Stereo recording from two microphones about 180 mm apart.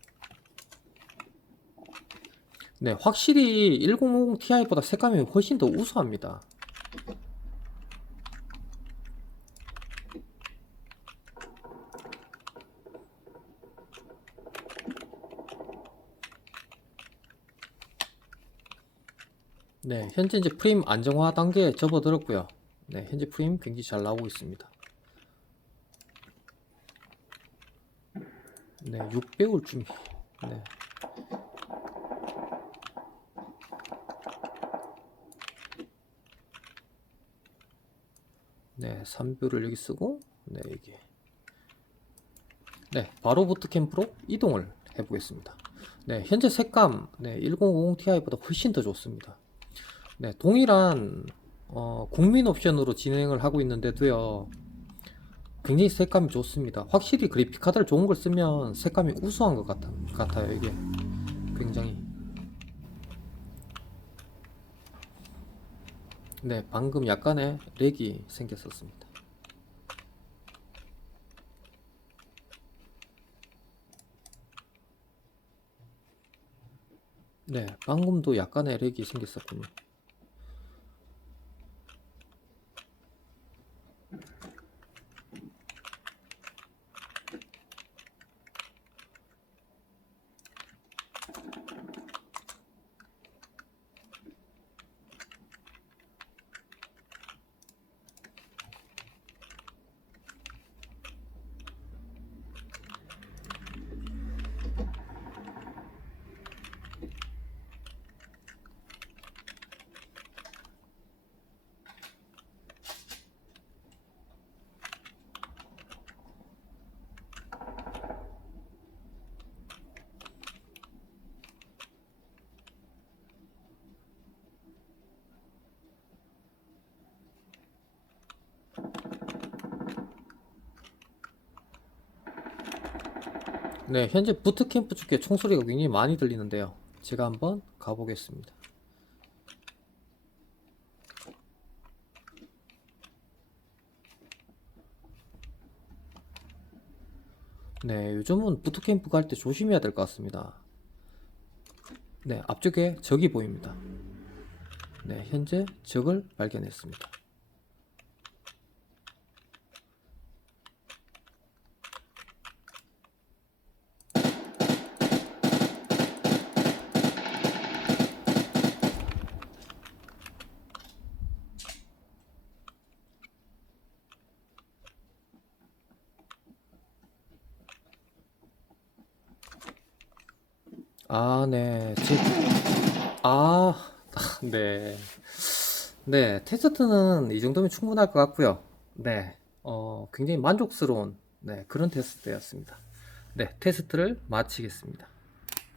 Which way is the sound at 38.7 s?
30° left (ahead or behind).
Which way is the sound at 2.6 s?
25° left (ahead or behind).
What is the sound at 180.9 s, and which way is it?
Speech, 30° left (ahead or behind).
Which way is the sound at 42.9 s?
30° left (ahead or behind).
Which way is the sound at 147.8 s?
30° left (ahead or behind).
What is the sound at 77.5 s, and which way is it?
Speech, 30° left (ahead or behind).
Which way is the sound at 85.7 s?
5° left (ahead or behind).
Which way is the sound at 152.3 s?
30° left (ahead or behind).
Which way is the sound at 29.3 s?
30° left (ahead or behind).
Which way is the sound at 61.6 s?
30° left (ahead or behind).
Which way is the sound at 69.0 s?
30° left (ahead or behind).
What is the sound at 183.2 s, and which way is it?
Speech, 25° left (ahead or behind).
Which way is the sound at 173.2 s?
30° left (ahead or behind).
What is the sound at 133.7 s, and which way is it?
Speech, 25° left (ahead or behind).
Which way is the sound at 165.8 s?
20° left (ahead or behind).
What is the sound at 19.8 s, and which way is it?
Speech, 25° left (ahead or behind).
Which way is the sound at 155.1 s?
25° left (ahead or behind).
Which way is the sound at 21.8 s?
30° left (ahead or behind).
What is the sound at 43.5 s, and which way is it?
Speech, 25° left (ahead or behind).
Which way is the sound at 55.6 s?
30° left (ahead or behind).